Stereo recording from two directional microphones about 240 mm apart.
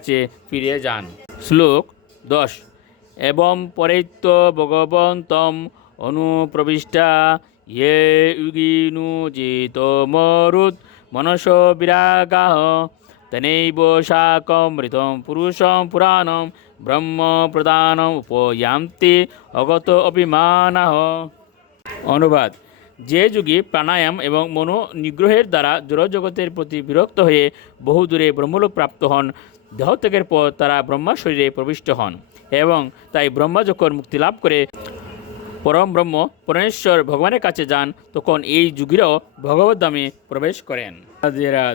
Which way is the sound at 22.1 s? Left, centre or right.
Left.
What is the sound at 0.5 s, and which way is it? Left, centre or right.
Speech, left.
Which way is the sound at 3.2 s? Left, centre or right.
Left.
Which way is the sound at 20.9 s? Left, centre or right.
Left.